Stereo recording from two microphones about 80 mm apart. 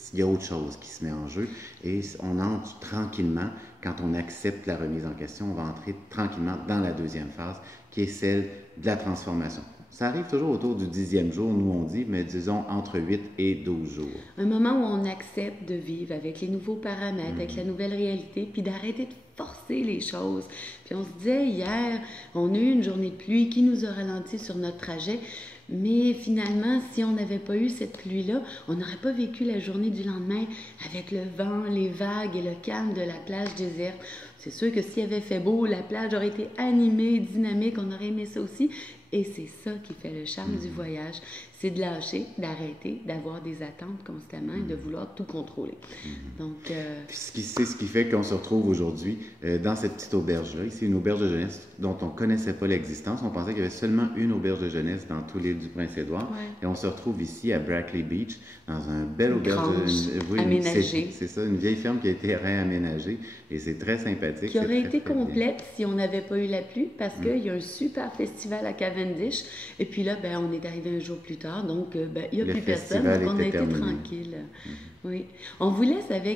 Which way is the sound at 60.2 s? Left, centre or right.
Centre.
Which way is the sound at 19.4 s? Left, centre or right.
Centre.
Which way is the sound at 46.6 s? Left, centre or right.
Right.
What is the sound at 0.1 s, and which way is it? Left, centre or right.
Speech, right.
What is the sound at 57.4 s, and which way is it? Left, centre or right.
A man's voice, right.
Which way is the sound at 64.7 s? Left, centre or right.
Centre.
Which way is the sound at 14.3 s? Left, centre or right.
Centre.